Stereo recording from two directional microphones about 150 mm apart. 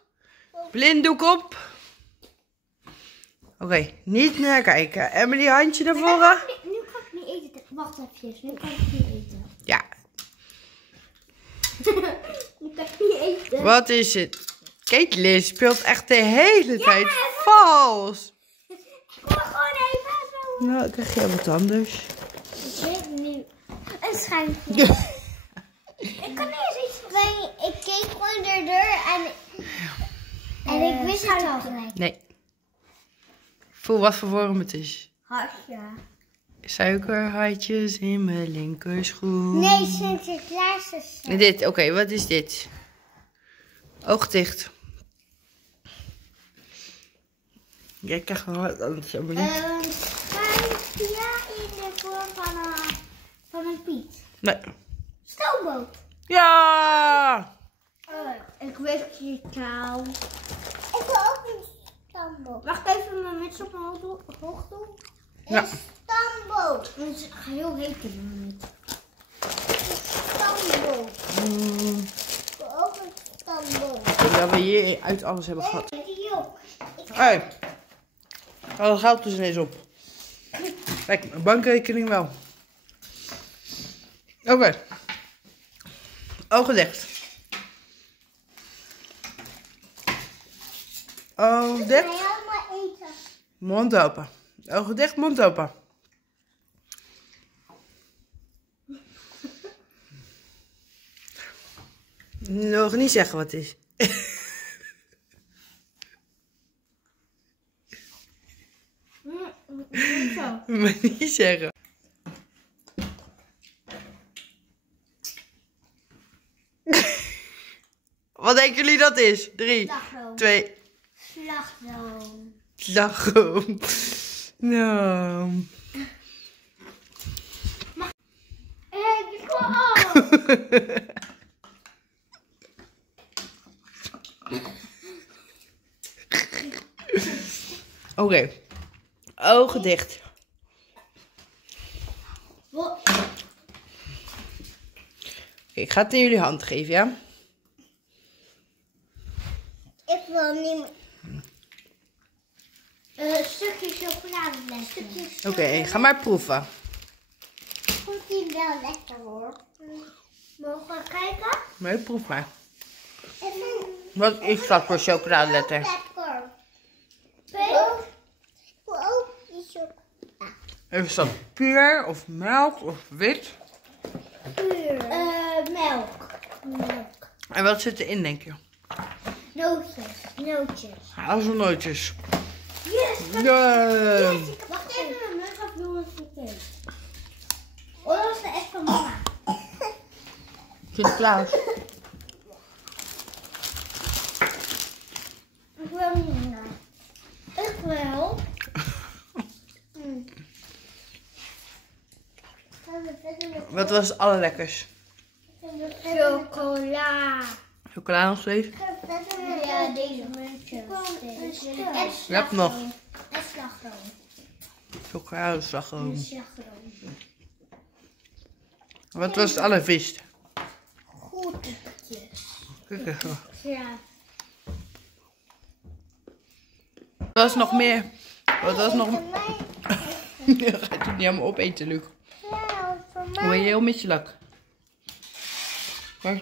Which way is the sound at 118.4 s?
15° left (ahead or behind).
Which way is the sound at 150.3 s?
45° right (ahead or behind).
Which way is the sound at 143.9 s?
40° left (ahead or behind).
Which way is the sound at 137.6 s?
40° left (ahead or behind).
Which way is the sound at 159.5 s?
30° left (ahead or behind).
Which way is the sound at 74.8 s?
25° right (ahead or behind).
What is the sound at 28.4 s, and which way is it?
A child's voice, 80° left.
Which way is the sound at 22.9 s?
15° right (ahead or behind).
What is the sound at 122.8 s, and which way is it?
A man's voice, 15° left (ahead or behind).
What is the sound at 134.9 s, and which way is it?
Laughter, 30° left (ahead or behind).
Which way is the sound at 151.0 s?
30° left (ahead or behind).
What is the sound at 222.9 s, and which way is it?
Speech, 5° right (ahead or behind).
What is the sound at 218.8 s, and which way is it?
Speech, 10° left (ahead or behind).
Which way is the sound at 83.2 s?
35° left (ahead or behind).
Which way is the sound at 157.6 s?
55° left (ahead or behind).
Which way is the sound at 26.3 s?
10° right (ahead or behind).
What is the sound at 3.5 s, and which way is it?
Speech, 10° left (ahead or behind).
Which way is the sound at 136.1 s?
25° left (ahead or behind).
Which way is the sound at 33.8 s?
5° left (ahead or behind).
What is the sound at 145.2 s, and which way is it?
Speech, 40° left (ahead or behind).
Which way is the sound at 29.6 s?
5° left (ahead or behind).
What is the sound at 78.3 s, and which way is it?
Speech, 5° left (ahead or behind).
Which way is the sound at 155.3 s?
25° left (ahead or behind).